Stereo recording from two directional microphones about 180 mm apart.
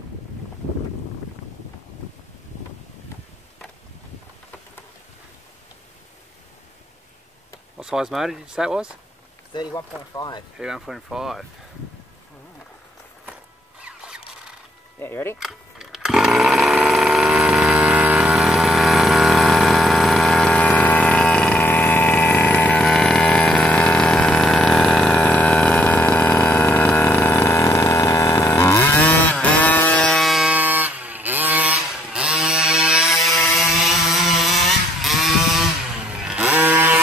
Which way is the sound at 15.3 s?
Centre (ahead or behind).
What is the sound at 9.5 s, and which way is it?
Speech, 25° left (ahead or behind).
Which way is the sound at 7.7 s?
5° right (ahead or behind).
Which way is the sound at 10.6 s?
5° right (ahead or behind).